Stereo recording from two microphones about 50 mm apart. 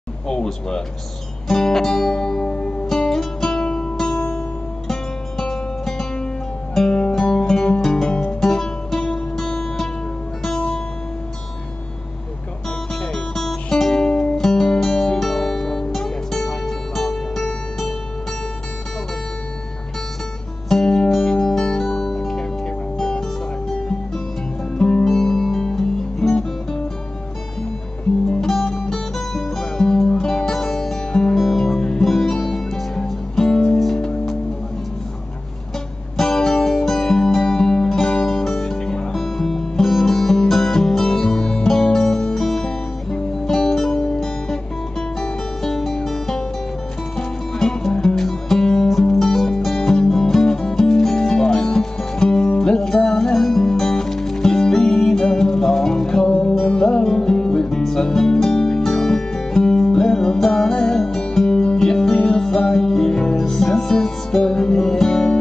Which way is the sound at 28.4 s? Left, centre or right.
Centre.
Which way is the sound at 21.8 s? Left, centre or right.
Centre.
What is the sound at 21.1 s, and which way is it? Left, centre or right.
Music, centre.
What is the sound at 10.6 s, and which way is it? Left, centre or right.
Music, left.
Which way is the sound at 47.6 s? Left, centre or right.
Centre.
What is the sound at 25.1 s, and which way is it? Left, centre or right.
Music, centre.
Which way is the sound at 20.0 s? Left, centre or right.
Centre.